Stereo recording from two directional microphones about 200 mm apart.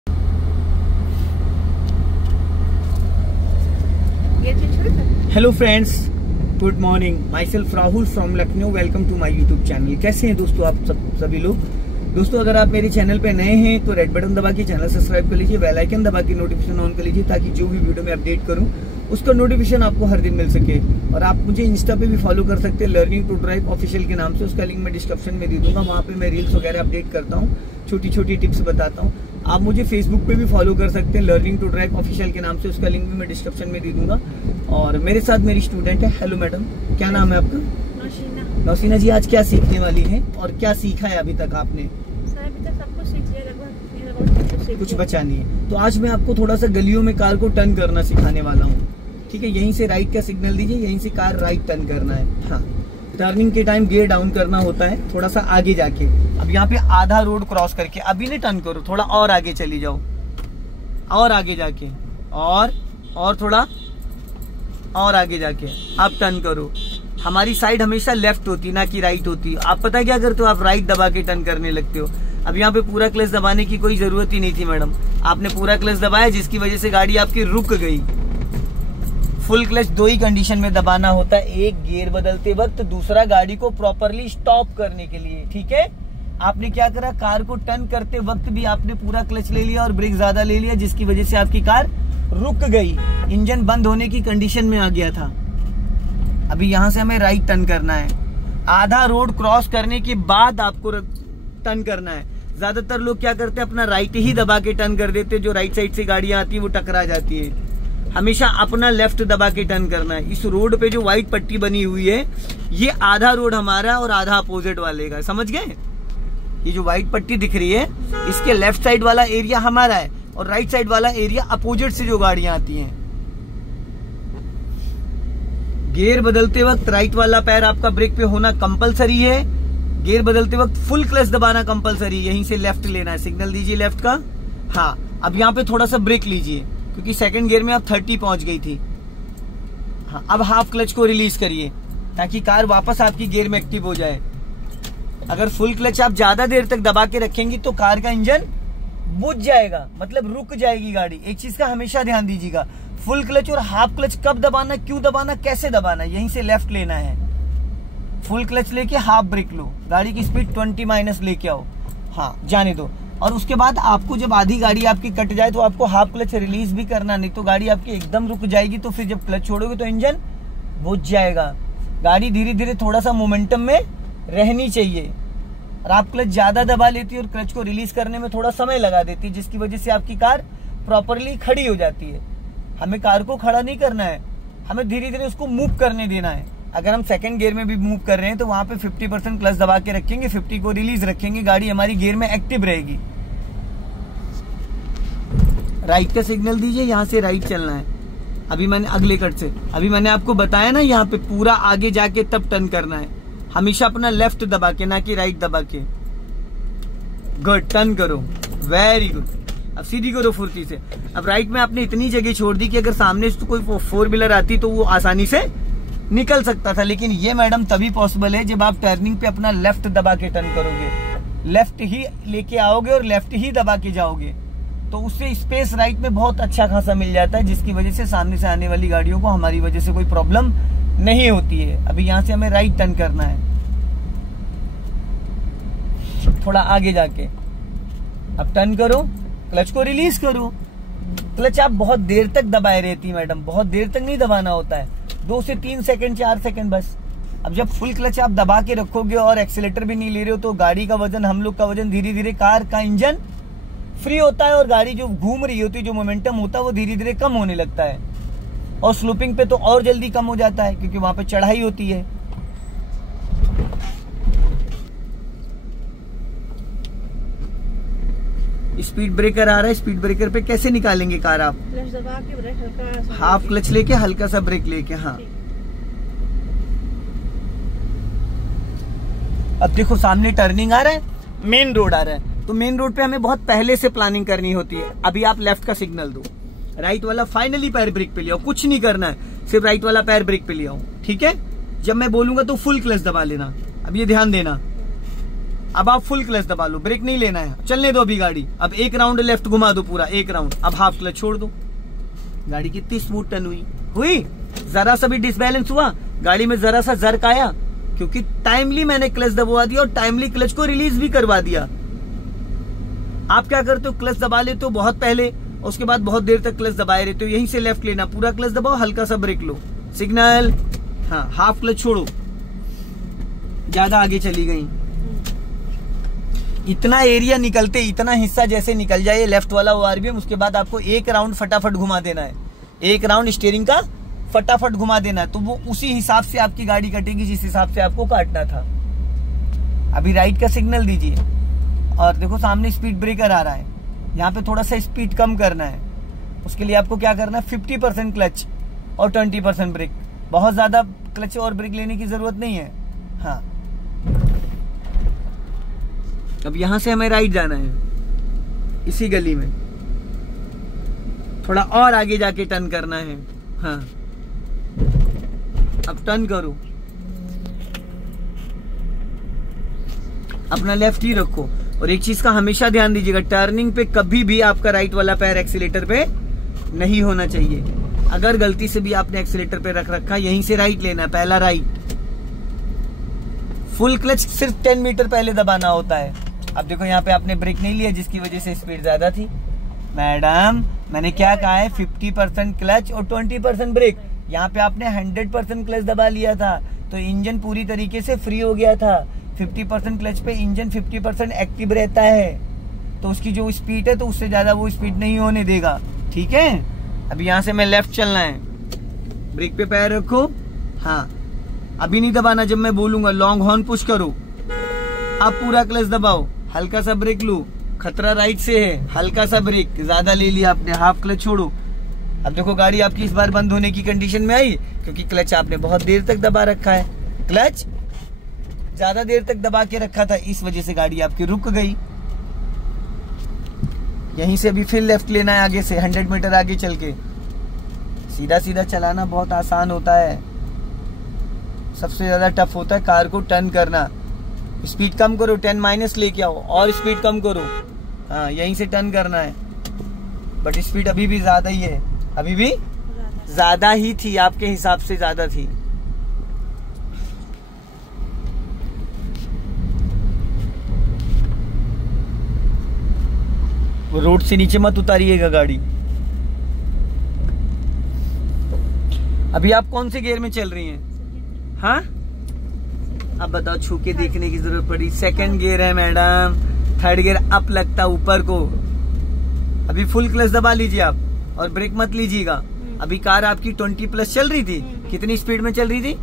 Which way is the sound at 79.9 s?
25° right (ahead or behind).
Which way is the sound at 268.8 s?
10° left (ahead or behind).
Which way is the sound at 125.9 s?
20° left (ahead or behind).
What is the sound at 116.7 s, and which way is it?
Speech, 15° left (ahead or behind).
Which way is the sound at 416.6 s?
25° left (ahead or behind).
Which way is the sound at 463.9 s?
25° right (ahead or behind).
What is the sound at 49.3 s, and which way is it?
Speech, 15° right (ahead or behind).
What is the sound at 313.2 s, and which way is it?
Speech, 15° left (ahead or behind).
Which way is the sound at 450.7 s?
40° left (ahead or behind).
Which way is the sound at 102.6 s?
15° left (ahead or behind).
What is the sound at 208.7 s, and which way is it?
Speech, 20° left (ahead or behind).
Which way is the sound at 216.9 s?
20° right (ahead or behind).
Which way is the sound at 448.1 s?
45° left (ahead or behind).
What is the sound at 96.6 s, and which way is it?
Speech, 45° right (ahead or behind).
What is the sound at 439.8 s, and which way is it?
Speech, 25° left (ahead or behind).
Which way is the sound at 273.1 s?
20° left (ahead or behind).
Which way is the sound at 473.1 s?
10° left (ahead or behind).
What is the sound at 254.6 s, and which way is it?
Speech, 35° right (ahead or behind).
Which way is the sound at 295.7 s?
20° left (ahead or behind).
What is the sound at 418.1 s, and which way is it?
A man's voice, 30° right (ahead or behind).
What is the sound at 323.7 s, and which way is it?
Speech, 30° left (ahead or behind).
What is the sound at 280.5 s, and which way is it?
A man's voice, centre (ahead or behind).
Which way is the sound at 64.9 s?
15° left (ahead or behind).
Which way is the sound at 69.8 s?
10° left (ahead or behind).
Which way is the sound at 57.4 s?
10° right (ahead or behind).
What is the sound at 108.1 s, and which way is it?
Speech, 10° left (ahead or behind).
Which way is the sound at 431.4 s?
15° right (ahead or behind).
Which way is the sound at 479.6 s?
20° left (ahead or behind).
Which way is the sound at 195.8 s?
25° left (ahead or behind).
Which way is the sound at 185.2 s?
35° right (ahead or behind).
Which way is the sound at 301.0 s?
25° left (ahead or behind).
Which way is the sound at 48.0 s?
90° right.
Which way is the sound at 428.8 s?
50° right (ahead or behind).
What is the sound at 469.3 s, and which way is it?
A man's voice, 15° right (ahead or behind).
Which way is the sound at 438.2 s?
20° left (ahead or behind).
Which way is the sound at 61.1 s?
25° left (ahead or behind).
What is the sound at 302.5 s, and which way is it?
Speech, 20° left (ahead or behind).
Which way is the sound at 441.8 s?
20° left (ahead or behind).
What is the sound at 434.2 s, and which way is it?
Speech, 20° left (ahead or behind).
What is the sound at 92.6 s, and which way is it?
Speech, 30° right (ahead or behind).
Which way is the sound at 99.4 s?
Centre (ahead or behind).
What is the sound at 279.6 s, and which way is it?
Speech, 30° right (ahead or behind).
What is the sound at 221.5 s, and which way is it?
Speech, 40° right (ahead or behind).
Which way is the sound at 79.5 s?
5° right (ahead or behind).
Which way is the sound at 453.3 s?
10° left (ahead or behind).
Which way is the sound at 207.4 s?
20° left (ahead or behind).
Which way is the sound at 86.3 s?
40° right (ahead or behind).